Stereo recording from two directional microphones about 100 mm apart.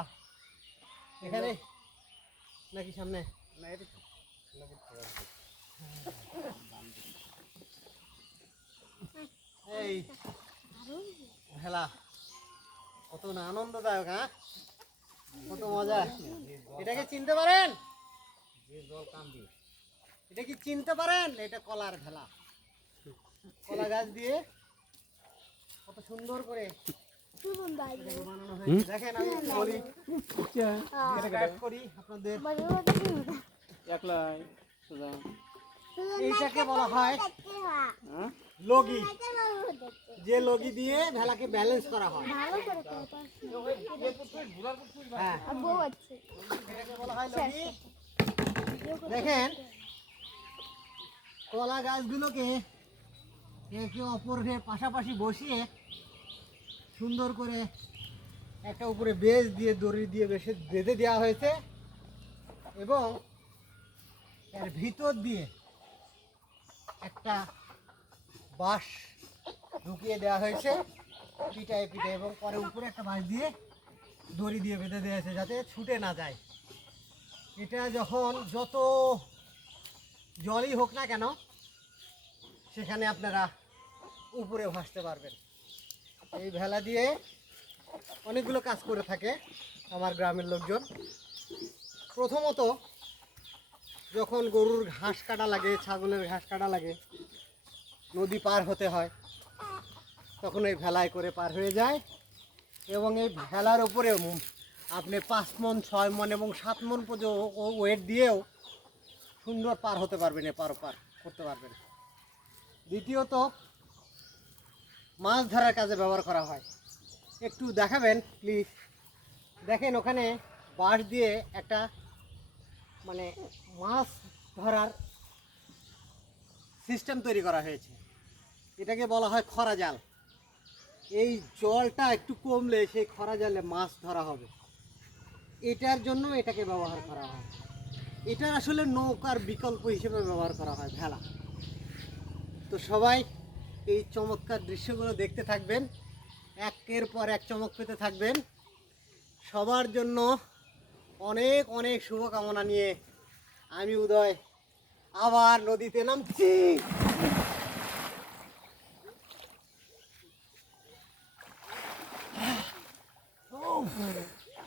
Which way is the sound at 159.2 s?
80° right.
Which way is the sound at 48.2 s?
25° right (ahead or behind).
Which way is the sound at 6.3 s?
30° right (ahead or behind).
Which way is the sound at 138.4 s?
5° left (ahead or behind).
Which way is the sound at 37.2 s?
35° left (ahead or behind).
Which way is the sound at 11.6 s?
5° right (ahead or behind).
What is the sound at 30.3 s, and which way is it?
Speech, 50° right (ahead or behind).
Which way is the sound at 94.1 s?
Centre (ahead or behind).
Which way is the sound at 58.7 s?
5° right (ahead or behind).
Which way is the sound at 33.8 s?
55° left (ahead or behind).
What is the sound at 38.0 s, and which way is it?
Speech, 55° left (ahead or behind).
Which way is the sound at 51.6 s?
40° right (ahead or behind).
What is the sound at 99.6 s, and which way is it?
Chicken, centre (ahead or behind).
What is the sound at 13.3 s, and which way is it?
Speech, 10° right (ahead or behind).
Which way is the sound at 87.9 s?
25° right (ahead or behind).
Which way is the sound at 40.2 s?
45° right (ahead or behind).